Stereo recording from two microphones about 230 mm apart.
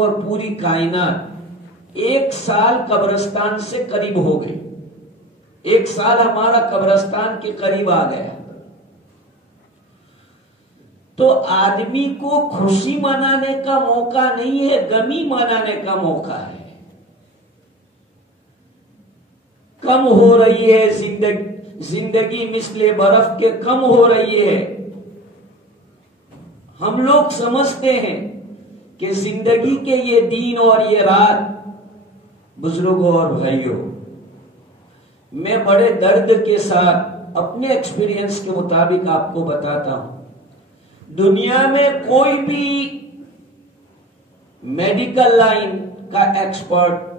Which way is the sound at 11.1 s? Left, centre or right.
Left.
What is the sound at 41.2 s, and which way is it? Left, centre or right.
A man's voice, left.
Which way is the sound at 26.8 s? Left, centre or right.
Left.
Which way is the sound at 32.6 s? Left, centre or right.
Left.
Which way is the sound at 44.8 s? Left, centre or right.
Left.